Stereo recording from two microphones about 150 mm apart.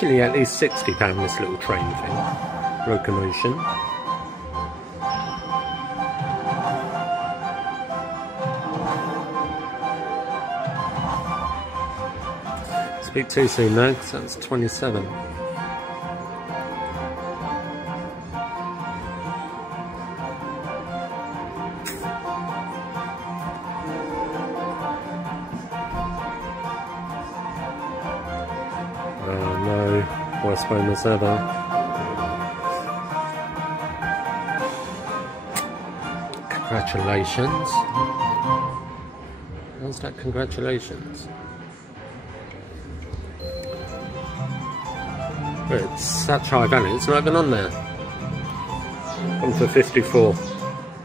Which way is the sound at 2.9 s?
15° left (ahead or behind).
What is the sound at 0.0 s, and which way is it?
Speech, 10° left (ahead or behind).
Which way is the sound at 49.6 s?
10° left (ahead or behind).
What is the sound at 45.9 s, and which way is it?
Speech, 20° left (ahead or behind).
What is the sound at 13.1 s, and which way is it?
Speech, 15° left (ahead or behind).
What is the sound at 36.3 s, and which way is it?
Speech, 10° left (ahead or behind).